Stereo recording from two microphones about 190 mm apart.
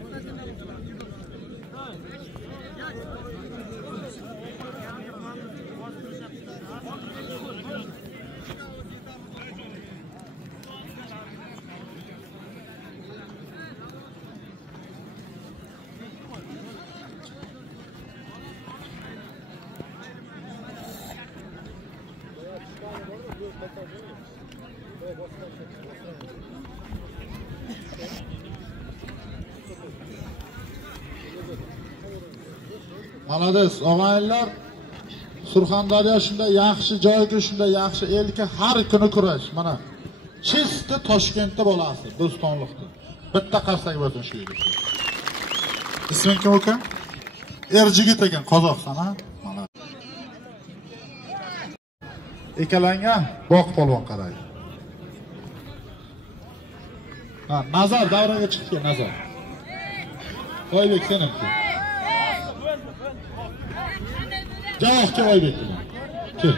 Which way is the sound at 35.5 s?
40° right (ahead or behind).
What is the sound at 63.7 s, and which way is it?
Vehicle, 50° left (ahead or behind).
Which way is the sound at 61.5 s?
40° left (ahead or behind).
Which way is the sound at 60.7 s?
40° right (ahead or behind).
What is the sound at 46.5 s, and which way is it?
Speech, 10° right (ahead or behind).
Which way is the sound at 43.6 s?
20° right (ahead or behind).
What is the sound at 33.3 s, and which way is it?
A man's voice, 35° right (ahead or behind).